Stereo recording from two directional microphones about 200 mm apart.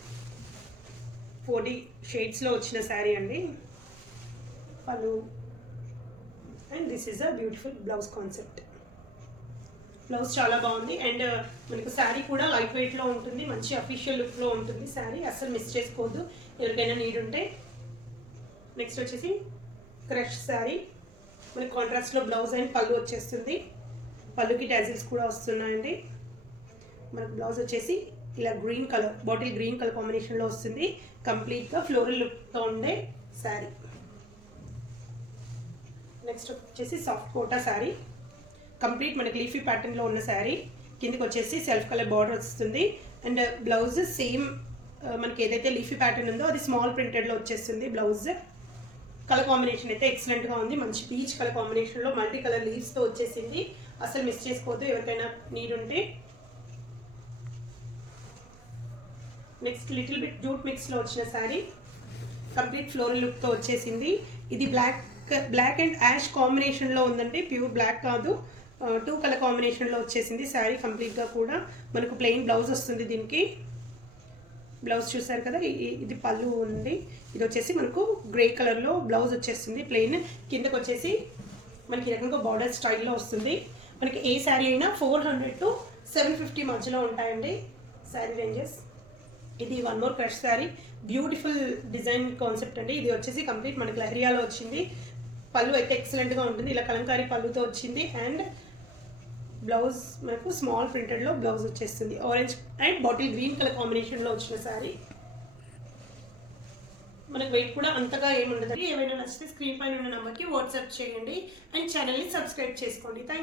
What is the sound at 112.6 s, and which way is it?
A woman's voice, 20° right (ahead or behind).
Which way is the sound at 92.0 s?
20° right (ahead or behind).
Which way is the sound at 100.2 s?
25° right (ahead or behind).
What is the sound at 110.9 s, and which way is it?
A woman's voice, 20° right (ahead or behind).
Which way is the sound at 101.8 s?
35° right (ahead or behind).